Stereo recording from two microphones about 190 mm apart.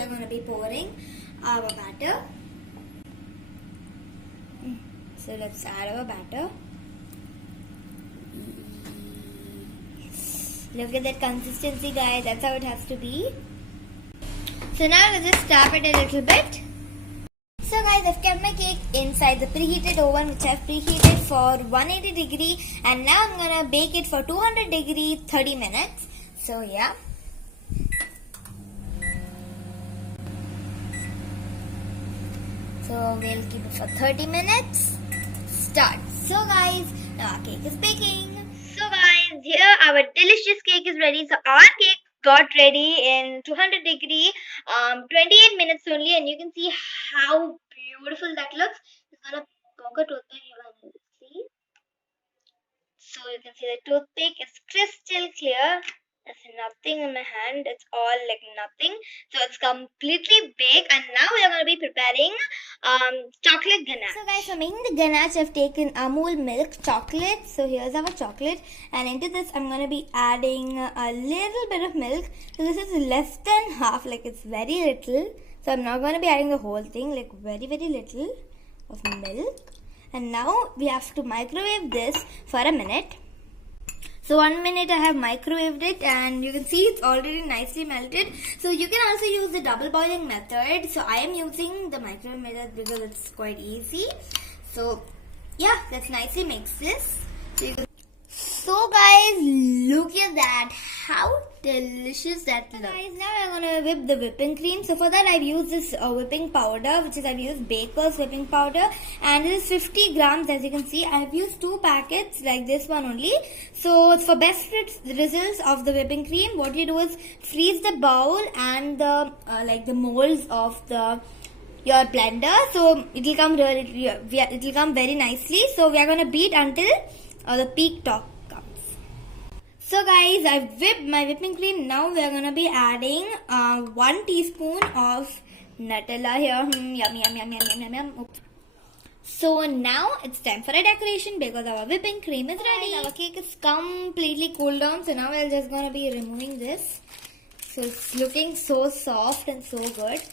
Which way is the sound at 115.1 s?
15° left (ahead or behind).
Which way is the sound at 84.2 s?
35° left (ahead or behind).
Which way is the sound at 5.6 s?
45° left (ahead or behind).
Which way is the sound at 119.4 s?
60° left (ahead or behind).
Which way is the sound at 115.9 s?
50° left (ahead or behind).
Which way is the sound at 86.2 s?
55° left (ahead or behind).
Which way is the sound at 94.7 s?
60° left (ahead or behind).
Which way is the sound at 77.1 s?
15° left (ahead or behind).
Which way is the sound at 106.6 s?
15° left (ahead or behind).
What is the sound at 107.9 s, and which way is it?
A woman's voice, 15° left (ahead or behind).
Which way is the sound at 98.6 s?
40° left (ahead or behind).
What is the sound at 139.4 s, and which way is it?
A woman's voice, 35° left (ahead or behind).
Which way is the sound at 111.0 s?
55° left (ahead or behind).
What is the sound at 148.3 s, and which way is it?
A woman's voice, 55° left (ahead or behind).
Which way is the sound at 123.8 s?
35° left (ahead or behind).